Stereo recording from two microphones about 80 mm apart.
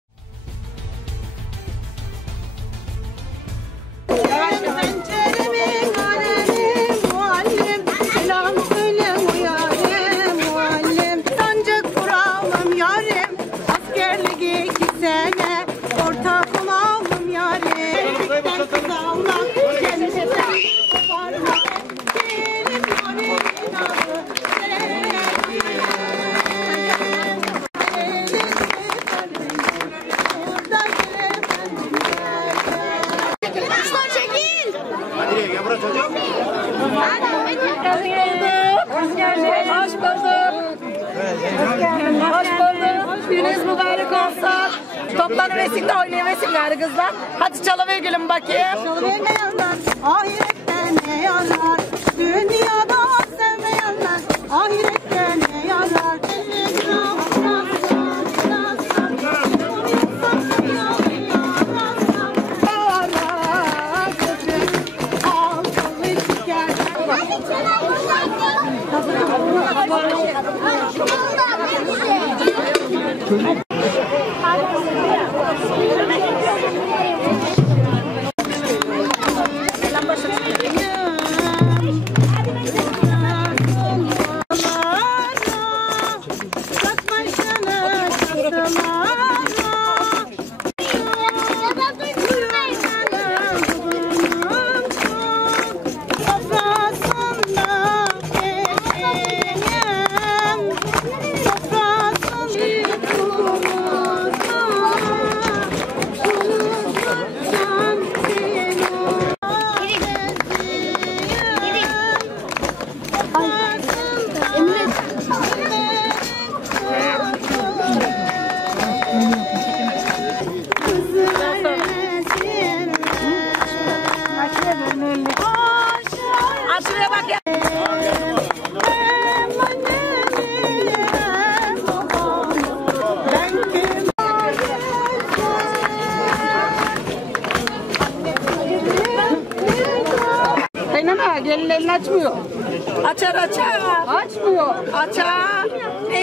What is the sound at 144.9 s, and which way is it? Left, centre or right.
Speech, centre.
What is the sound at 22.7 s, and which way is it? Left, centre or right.
Run, right.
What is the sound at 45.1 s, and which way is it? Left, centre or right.
Speech, centre.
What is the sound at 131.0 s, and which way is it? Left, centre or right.
Singing, right.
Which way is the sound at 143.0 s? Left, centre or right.
Left.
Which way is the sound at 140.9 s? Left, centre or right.
Centre.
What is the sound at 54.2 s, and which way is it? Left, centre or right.
Music, right.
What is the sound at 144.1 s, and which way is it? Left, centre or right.
Chatter, centre.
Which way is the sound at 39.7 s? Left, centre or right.
Centre.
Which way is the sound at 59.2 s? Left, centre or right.
Left.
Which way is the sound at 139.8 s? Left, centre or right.
Centre.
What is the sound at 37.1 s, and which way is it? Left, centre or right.
Chatter, left.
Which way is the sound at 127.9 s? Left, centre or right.
Right.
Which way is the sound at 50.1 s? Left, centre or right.
Right.